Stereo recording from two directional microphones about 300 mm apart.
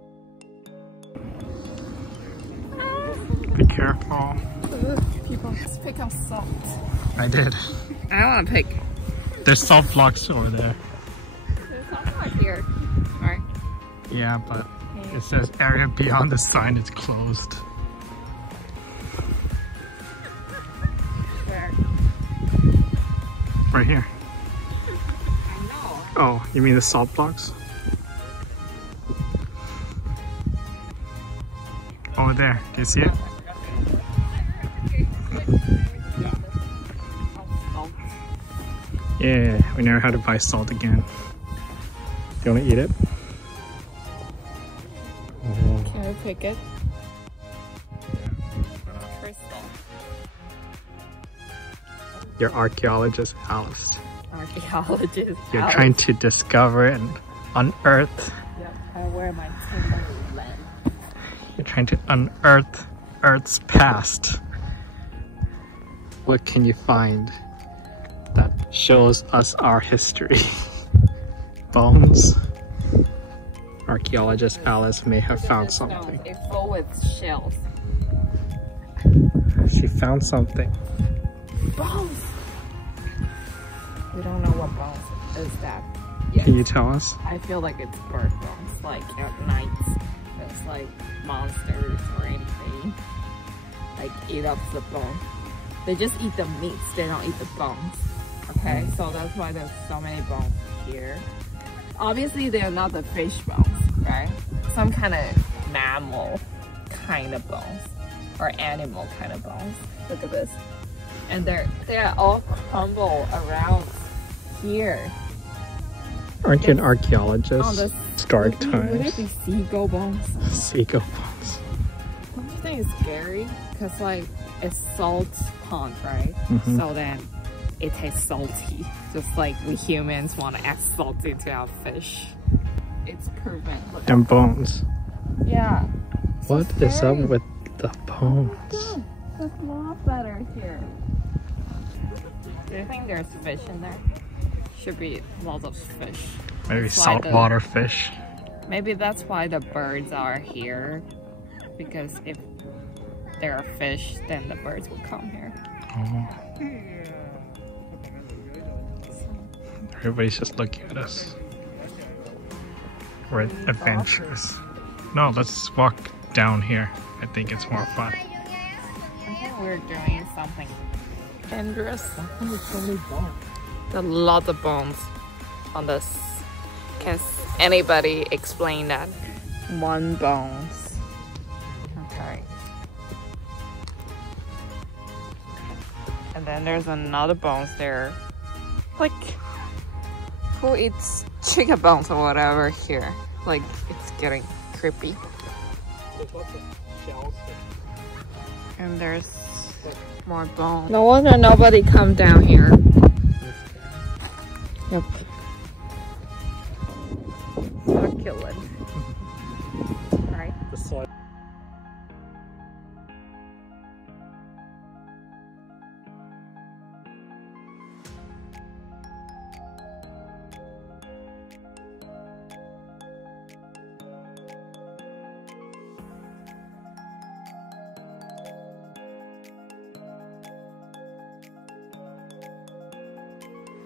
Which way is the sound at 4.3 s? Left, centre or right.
Centre.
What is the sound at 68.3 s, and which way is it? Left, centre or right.
Music, centre.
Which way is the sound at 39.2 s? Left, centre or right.
Centre.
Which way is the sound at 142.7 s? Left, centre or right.
Left.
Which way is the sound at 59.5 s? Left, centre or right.
Centre.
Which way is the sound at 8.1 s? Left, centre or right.
Left.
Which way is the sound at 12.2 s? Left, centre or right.
Centre.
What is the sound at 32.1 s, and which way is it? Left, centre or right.
Speech, centre.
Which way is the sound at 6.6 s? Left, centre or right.
Centre.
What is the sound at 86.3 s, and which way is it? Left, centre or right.
Speech, centre.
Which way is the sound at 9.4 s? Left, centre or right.
Centre.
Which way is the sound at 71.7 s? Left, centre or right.
Centre.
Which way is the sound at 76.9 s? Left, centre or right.
Centre.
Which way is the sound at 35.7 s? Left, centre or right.
Centre.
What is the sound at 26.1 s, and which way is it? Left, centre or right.
Speech, centre.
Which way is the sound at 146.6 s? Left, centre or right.
Centre.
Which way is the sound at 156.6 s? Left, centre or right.
Left.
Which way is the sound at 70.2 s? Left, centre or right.
Centre.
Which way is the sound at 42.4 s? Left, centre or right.
Centre.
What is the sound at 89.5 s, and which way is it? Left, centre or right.
Speech, centre.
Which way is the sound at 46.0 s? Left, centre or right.
Centre.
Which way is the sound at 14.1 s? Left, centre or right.
Centre.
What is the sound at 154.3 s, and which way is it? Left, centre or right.
Speech, left.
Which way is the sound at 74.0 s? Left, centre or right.
Centre.